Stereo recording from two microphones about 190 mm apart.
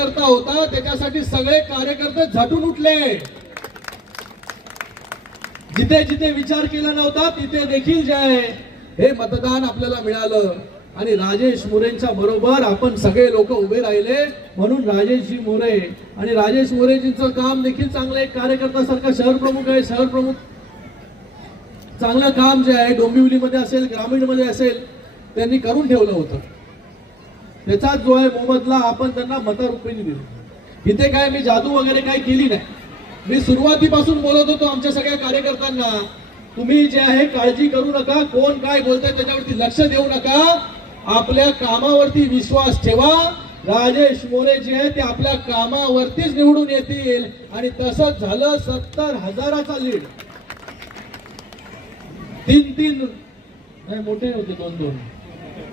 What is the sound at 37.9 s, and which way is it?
A man's voice, 50° left (ahead or behind).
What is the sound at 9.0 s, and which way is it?
A man's voice, 55° left (ahead or behind).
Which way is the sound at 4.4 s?
10° right (ahead or behind).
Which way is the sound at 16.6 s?
55° left (ahead or behind).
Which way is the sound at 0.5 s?
45° left (ahead or behind).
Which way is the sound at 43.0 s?
45° left (ahead or behind).